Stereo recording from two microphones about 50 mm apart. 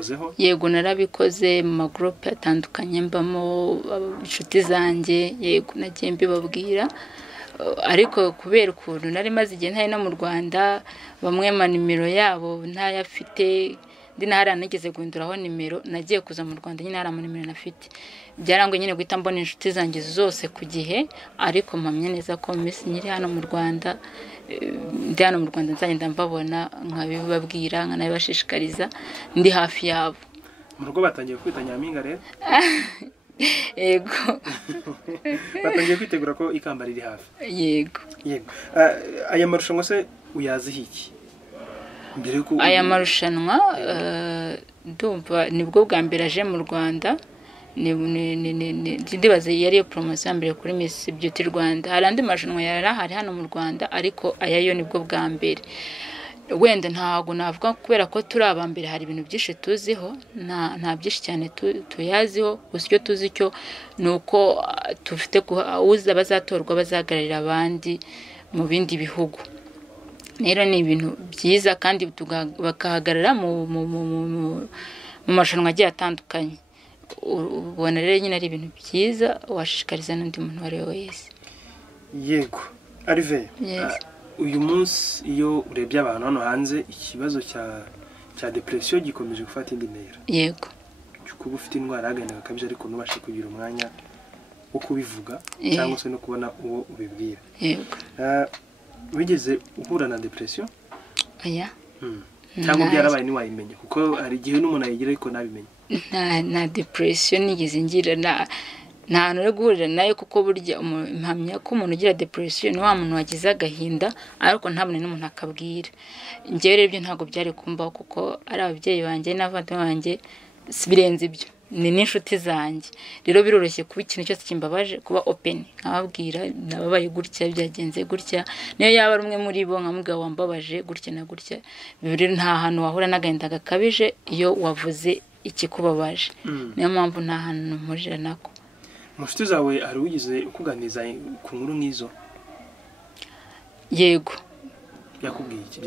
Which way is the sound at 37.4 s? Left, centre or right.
Centre.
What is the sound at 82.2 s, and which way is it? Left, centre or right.
Speech, right.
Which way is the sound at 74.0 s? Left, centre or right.
Centre.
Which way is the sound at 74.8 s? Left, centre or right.
Centre.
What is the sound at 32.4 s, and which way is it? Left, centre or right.
Speech, centre.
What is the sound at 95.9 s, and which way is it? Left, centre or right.
Speech, right.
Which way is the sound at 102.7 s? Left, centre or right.
Centre.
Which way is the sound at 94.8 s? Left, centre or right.
Right.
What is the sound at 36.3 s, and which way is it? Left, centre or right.
Speech, right.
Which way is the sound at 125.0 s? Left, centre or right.
Left.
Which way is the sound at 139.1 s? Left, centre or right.
Right.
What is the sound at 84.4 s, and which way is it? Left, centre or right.
Speech, right.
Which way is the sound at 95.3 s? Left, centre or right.
Centre.